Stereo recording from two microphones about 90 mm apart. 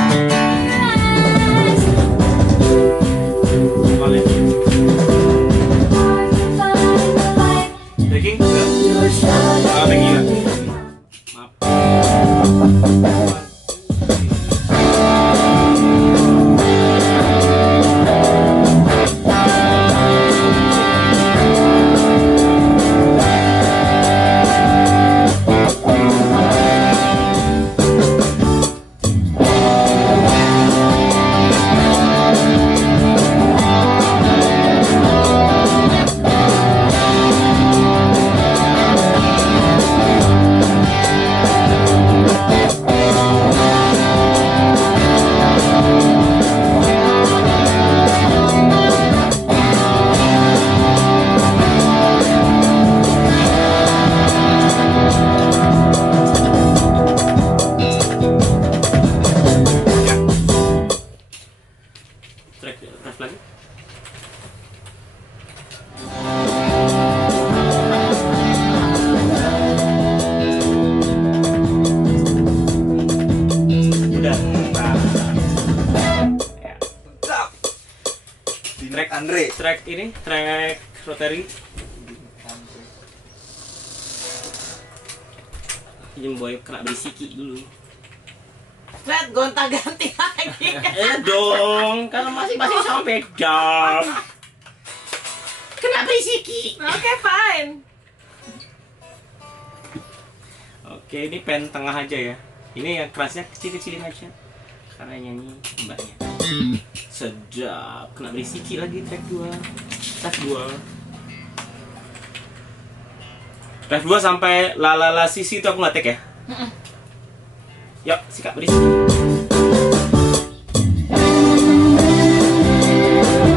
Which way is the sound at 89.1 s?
15° right (ahead or behind).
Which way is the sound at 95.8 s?
5° left (ahead or behind).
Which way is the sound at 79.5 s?
5° left (ahead or behind).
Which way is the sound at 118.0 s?
5° left (ahead or behind).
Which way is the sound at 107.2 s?
5° left (ahead or behind).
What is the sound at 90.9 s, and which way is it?
Speech, 5° left (ahead or behind).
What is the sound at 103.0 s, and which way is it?
Speech, 5° left (ahead or behind).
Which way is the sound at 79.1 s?
15° left (ahead or behind).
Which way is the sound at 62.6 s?
5° left (ahead or behind).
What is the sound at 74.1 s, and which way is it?
Music, 20° left (ahead or behind).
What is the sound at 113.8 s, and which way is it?
Speech, 5° left (ahead or behind).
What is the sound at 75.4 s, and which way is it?
Music, centre (ahead or behind).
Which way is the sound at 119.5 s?
5° left (ahead or behind).